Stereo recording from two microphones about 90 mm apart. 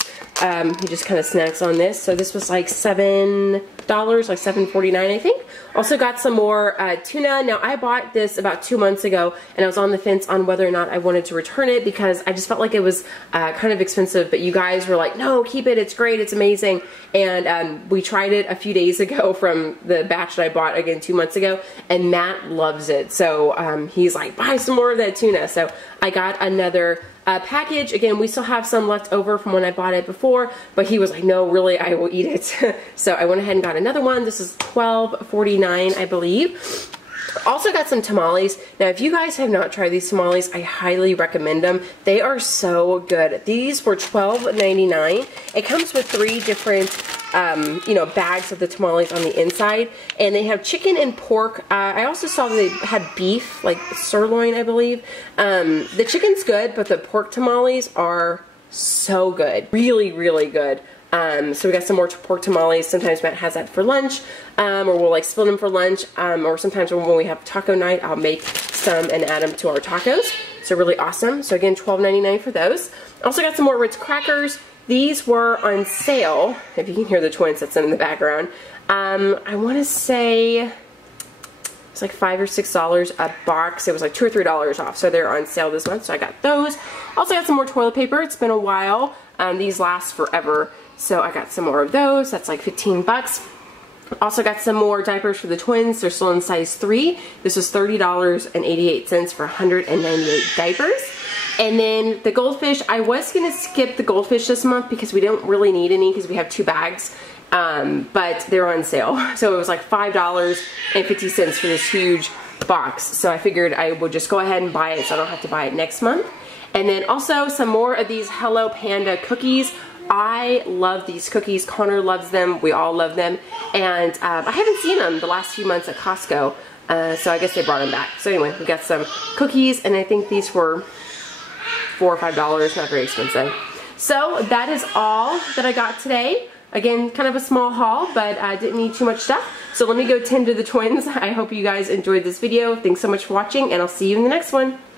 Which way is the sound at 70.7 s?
25° left (ahead or behind).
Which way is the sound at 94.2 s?
20° left (ahead or behind).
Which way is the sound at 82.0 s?
20° left (ahead or behind).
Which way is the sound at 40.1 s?
25° left (ahead or behind).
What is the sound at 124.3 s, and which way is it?
Speech, 15° left (ahead or behind).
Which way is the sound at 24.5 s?
10° left (ahead or behind).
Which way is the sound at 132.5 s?
10° left (ahead or behind).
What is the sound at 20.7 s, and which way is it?
Speech, 20° left (ahead or behind).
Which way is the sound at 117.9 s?
15° left (ahead or behind).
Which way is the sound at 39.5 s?
5° left (ahead or behind).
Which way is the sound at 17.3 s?
30° left (ahead or behind).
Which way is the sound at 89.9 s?
30° left (ahead or behind).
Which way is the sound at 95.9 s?
35° left (ahead or behind).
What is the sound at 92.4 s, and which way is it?
A woman's voice, 35° left (ahead or behind).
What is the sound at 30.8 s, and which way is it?
Speech, 10° left (ahead or behind).